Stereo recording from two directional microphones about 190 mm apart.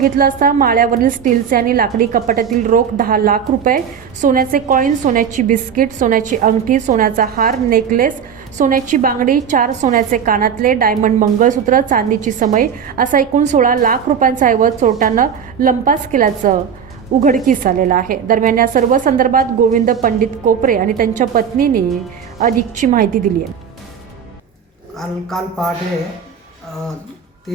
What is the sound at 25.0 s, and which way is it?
A man's voice, centre (ahead or behind).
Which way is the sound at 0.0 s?
45° right (ahead or behind).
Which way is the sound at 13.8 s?
45° right (ahead or behind).